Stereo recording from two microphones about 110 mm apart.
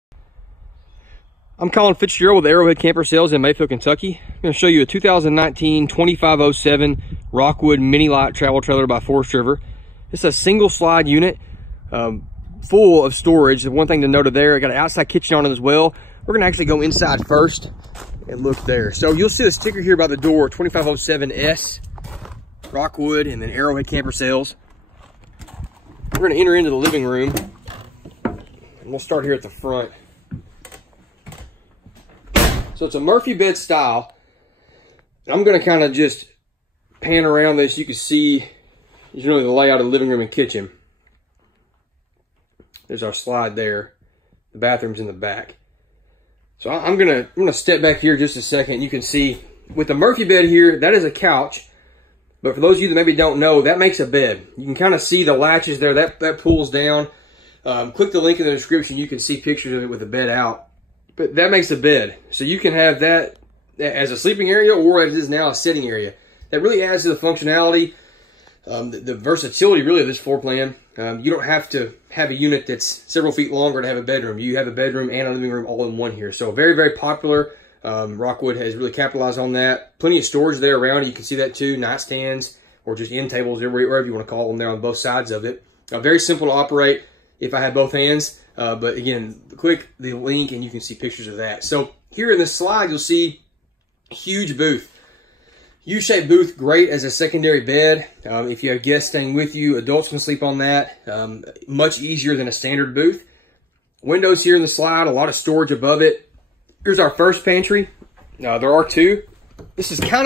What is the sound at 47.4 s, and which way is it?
Speech, 30° left (ahead or behind).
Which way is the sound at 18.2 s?
30° left (ahead or behind).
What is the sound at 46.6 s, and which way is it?
A man's voice, 15° left (ahead or behind).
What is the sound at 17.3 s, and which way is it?
Speech, 45° left (ahead or behind).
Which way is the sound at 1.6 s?
20° left (ahead or behind).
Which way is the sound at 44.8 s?
25° left (ahead or behind).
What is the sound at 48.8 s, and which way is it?
Speech, 20° left (ahead or behind).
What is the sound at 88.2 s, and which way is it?
Speech, 30° left (ahead or behind).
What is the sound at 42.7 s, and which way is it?
Speech, 25° left (ahead or behind).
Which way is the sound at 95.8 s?
35° left (ahead or behind).